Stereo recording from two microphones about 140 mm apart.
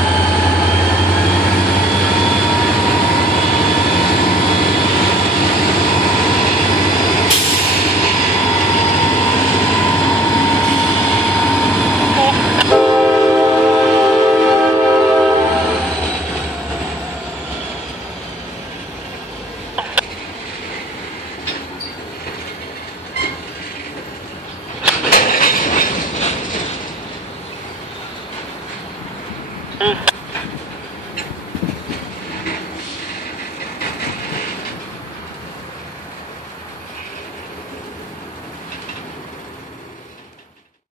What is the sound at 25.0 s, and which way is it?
Train, 85° left.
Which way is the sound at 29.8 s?
10° right (ahead or behind).